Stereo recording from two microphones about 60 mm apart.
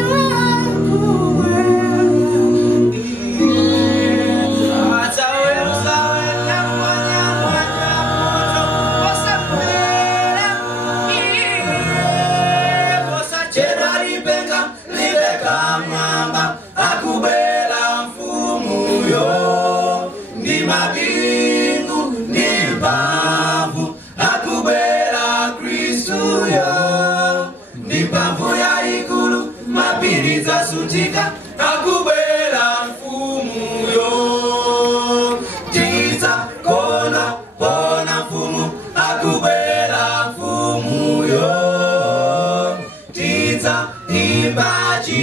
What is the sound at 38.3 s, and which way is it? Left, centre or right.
Music, left.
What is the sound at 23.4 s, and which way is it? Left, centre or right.
A capella, left.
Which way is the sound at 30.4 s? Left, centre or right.
Left.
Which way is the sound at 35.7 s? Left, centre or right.
Left.